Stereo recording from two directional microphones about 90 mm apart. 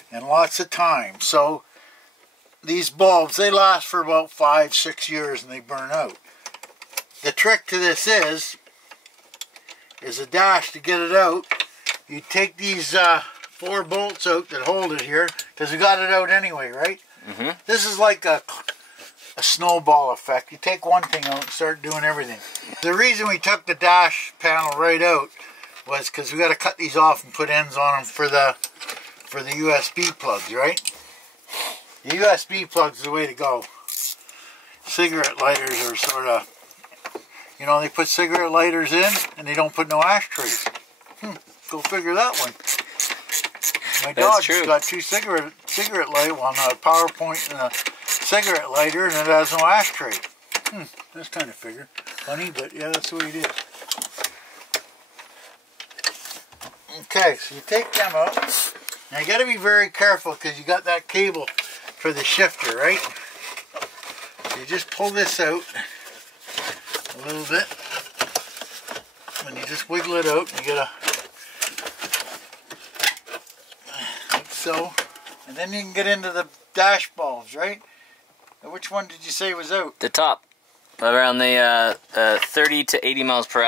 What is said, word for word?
and lots of time. So these bulbs, they last for about five, six years and they burn out. The trick to this is, is a dash to get it out. You take these uh, four bolts out that hold it here, because we got it out anyway, right? Mm-hmm. This is like a, a snowball effect. You take one thing out and start doing everything. The reason we took the dash panel right out was because we got to cut these off and put ends on them for the for the U S B plugs, right? The U S B plugs is the way to go. Cigarette lighters are sort of, you know, they put cigarette lighters in and they don't put no ashtrays. Hmm, go figure that one. My dog has got two cigarette cigarette light, well, not a PowerPoint and a cigarette lighter, and it has no ashtray. Hmm, that's kind of figure. Funny, but yeah, that's the way it is. Okay, so you take them out. Now you got to be very careful because you got that cable for the shifter, right? You just pull this out a little bit, and you just wiggle it out. And you gotta, like so, and then you can get into the dash bulbs, right? Now, which one did you say was out? The top, around the uh, uh, thirty to eighty miles per hour.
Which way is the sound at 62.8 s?
Centre (ahead or behind).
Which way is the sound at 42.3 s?
Centre (ahead or behind).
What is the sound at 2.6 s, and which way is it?
Speech, 15° left (ahead or behind).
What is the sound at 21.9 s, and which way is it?
Speech, 25° left (ahead or behind).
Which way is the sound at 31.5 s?
20° left (ahead or behind).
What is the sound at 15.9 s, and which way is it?
Speech, 35° left (ahead or behind).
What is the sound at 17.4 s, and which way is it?
Speech, 35° left (ahead or behind).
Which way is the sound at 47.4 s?
Centre (ahead or behind).